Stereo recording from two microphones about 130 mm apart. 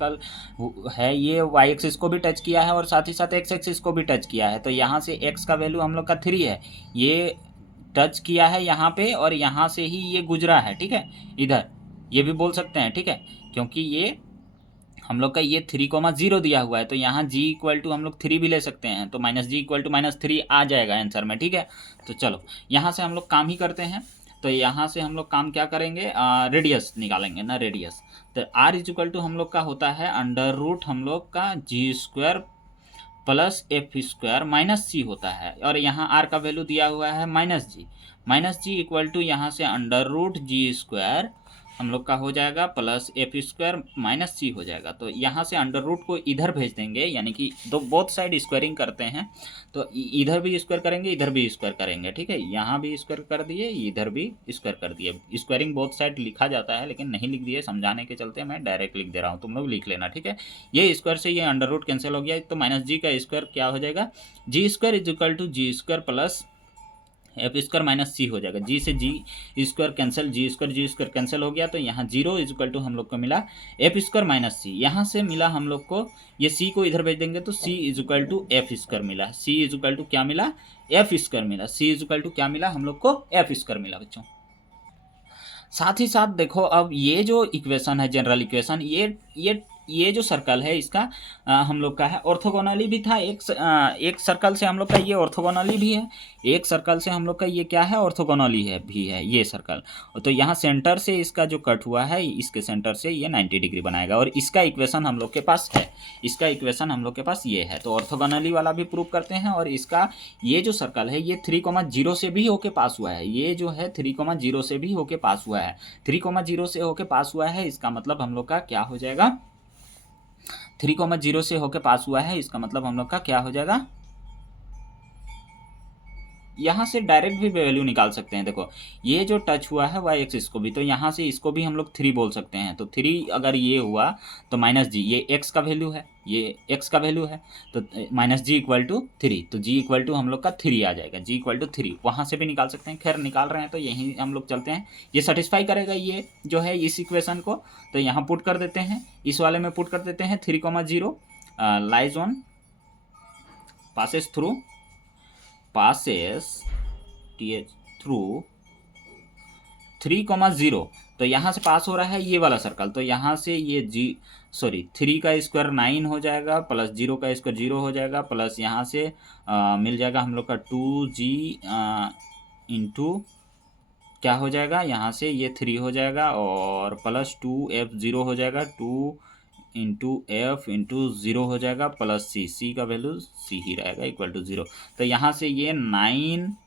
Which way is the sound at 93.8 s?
10° right (ahead or behind).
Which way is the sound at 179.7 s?
40° right (ahead or behind).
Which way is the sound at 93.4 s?
30° right (ahead or behind).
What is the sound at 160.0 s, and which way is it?
Speech, 35° right (ahead or behind).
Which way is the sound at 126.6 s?
45° right (ahead or behind).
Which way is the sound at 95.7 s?
40° right (ahead or behind).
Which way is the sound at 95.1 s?
20° right (ahead or behind).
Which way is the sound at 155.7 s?
45° right (ahead or behind).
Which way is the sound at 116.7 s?
40° right (ahead or behind).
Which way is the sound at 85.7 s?
45° right (ahead or behind).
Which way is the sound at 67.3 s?
45° right (ahead or behind).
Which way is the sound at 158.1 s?
60° right (ahead or behind).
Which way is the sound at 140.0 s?
45° right (ahead or behind).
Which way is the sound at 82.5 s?
25° right (ahead or behind).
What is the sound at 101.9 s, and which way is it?
Speech, 35° right (ahead or behind).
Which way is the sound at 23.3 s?
45° right (ahead or behind).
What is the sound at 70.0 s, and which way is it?
Speech, 55° right (ahead or behind).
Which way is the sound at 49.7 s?
45° right (ahead or behind).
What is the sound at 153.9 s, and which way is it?
Speech, 50° right (ahead or behind).